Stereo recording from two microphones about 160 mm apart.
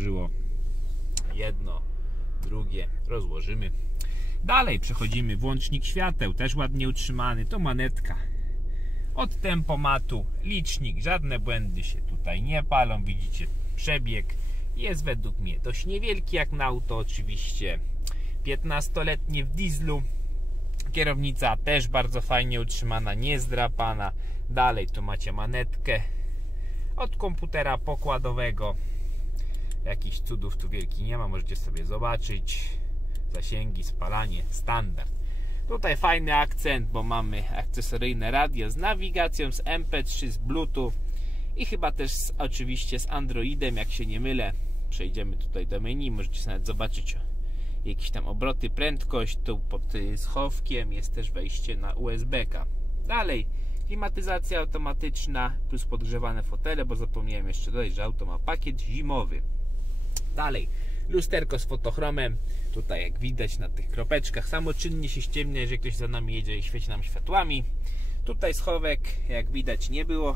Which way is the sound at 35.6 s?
15° left (ahead or behind).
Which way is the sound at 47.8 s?
5° right (ahead or behind).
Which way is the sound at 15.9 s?
5° right (ahead or behind).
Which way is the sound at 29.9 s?
20° left (ahead or behind).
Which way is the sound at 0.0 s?
10° right (ahead or behind).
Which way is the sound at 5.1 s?
10° right (ahead or behind).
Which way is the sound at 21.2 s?
5° right (ahead or behind).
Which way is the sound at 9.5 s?
Centre (ahead or behind).